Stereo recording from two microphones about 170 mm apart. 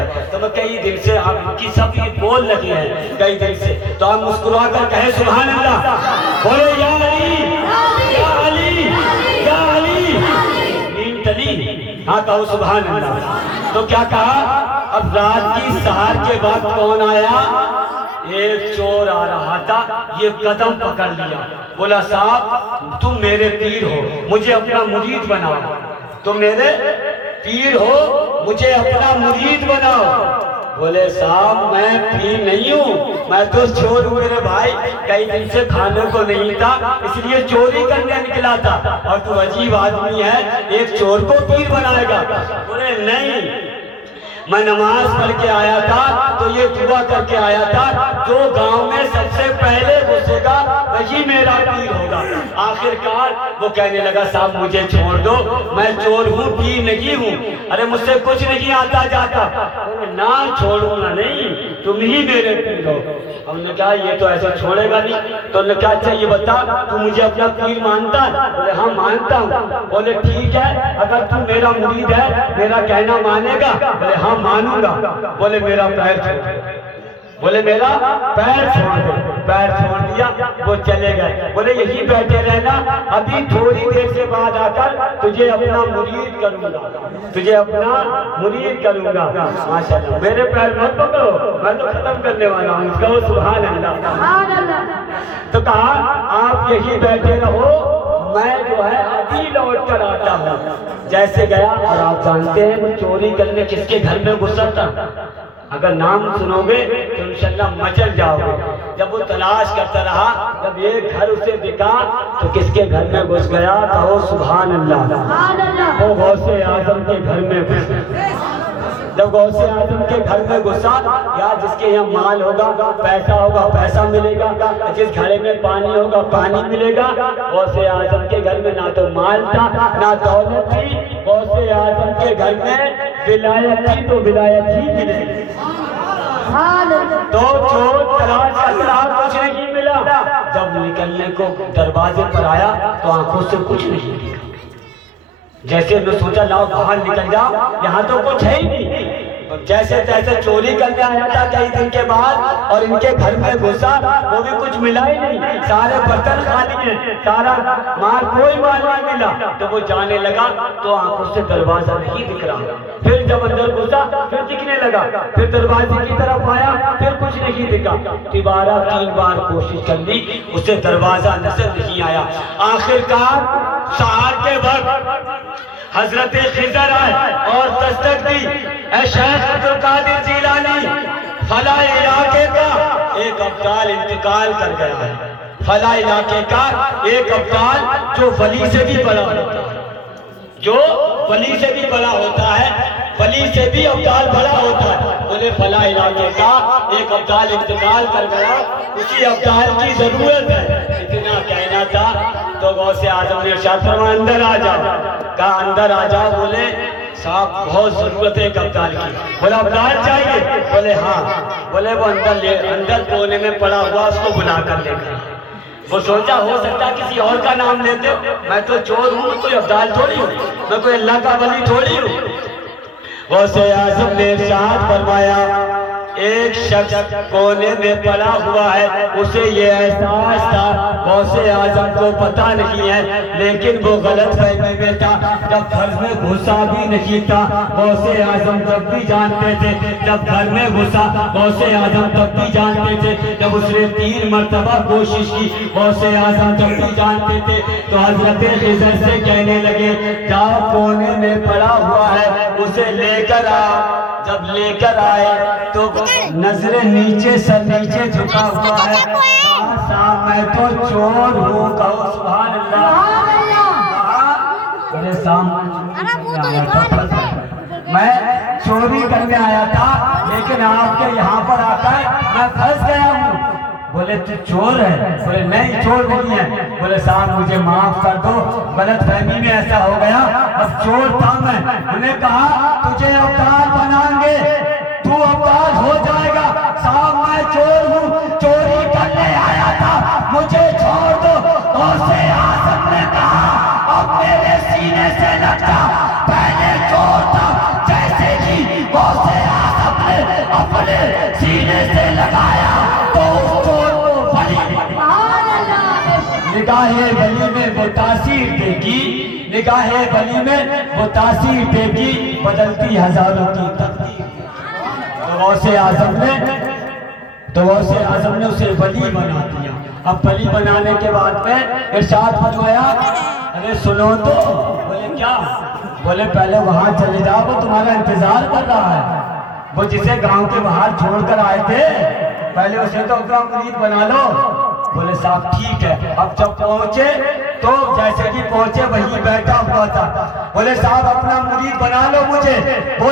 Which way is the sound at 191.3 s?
40° left (ahead or behind).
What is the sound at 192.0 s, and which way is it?
Speech, 20° left (ahead or behind).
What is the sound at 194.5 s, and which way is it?
Speech, 25° left (ahead or behind).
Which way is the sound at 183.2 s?
5° right (ahead or behind).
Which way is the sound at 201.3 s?
40° left (ahead or behind).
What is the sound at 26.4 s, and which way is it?
A man's voice, 15° left (ahead or behind).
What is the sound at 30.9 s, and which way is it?
A man's voice, 30° left (ahead or behind).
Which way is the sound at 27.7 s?
30° left (ahead or behind).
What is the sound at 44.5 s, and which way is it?
A man's voice, centre (ahead or behind).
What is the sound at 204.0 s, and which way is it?
A man's voice, 5° right (ahead or behind).